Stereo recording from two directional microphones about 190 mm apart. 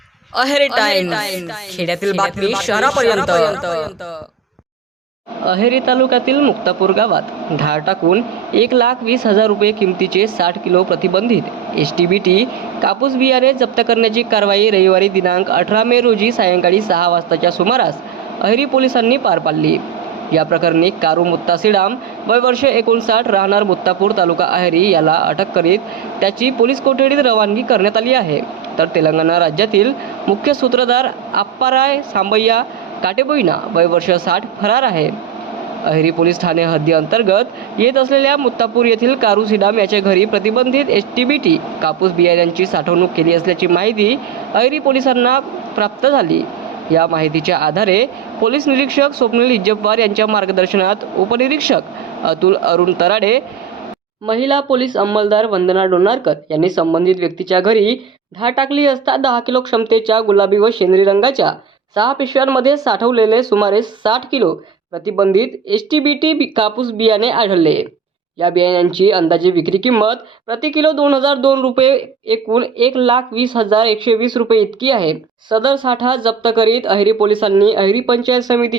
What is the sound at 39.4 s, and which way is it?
A woman's voice, 50° right (ahead or behind).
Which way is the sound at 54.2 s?
25° right (ahead or behind).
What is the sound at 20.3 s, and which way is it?
Speech, 50° right (ahead or behind).